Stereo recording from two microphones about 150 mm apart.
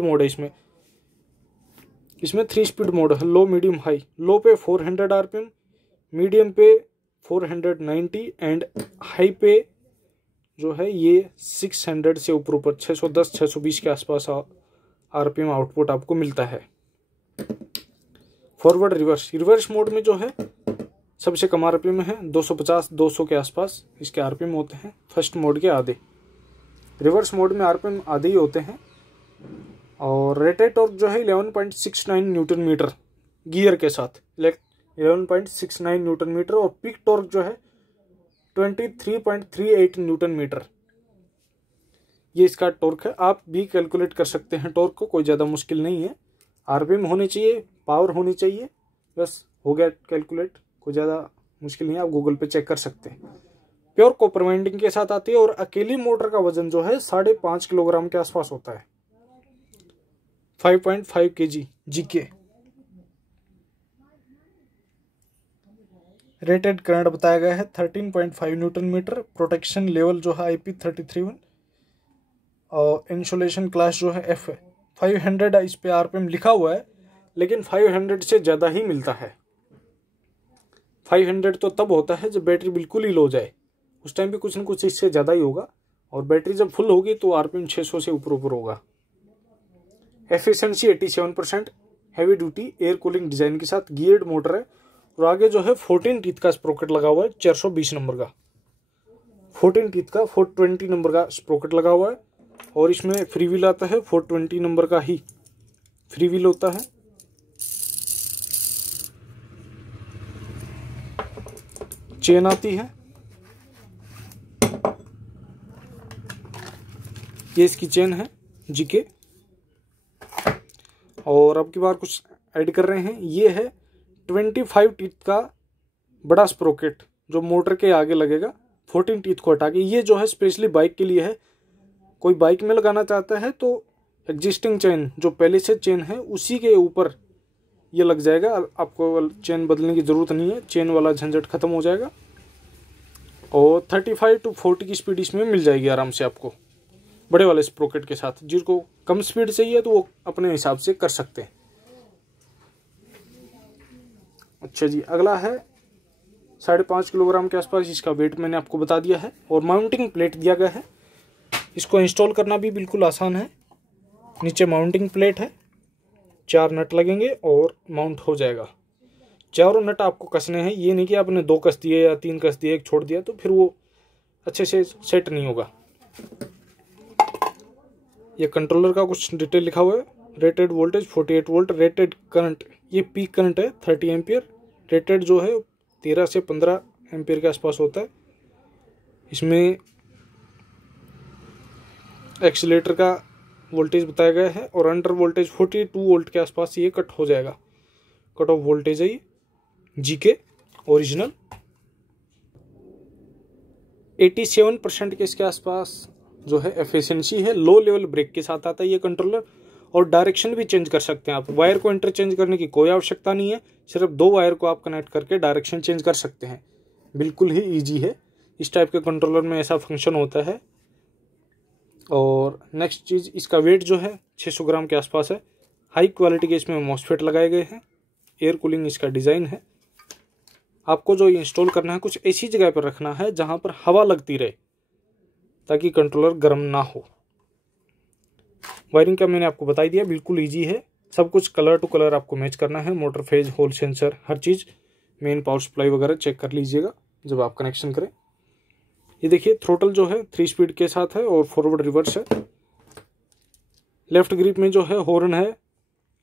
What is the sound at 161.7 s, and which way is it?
Speech, centre (ahead or behind).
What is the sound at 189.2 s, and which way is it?
Speech, 5° right (ahead or behind).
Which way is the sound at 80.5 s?
15° right (ahead or behind).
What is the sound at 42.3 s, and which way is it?
Speech, 10° right (ahead or behind).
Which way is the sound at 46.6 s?
20° right (ahead or behind).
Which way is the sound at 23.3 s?
10° right (ahead or behind).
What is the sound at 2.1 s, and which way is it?
Speech, 10° right (ahead or behind).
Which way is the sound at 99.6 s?
20° right (ahead or behind).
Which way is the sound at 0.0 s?
10° right (ahead or behind).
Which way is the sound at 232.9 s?
10° right (ahead or behind).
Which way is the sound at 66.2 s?
5° right (ahead or behind).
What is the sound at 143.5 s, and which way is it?
Speech, 5° right (ahead or behind).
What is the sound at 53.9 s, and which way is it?
Speech, 5° right (ahead or behind).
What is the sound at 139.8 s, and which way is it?
Speech, 5° right (ahead or behind).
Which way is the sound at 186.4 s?
5° right (ahead or behind).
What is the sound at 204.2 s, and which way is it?
Speech, 5° right (ahead or behind).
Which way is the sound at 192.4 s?
5° right (ahead or behind).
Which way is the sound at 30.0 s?
20° right (ahead or behind).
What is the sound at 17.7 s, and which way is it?
Speech, 10° right (ahead or behind).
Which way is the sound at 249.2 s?
15° right (ahead or behind).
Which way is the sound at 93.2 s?
20° right (ahead or behind).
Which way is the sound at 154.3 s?
20° right (ahead or behind).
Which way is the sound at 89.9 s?
20° right (ahead or behind).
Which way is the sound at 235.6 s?
10° right (ahead or behind).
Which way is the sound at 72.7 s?
5° right (ahead or behind).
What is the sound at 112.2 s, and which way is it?
Speech, 5° right (ahead or behind).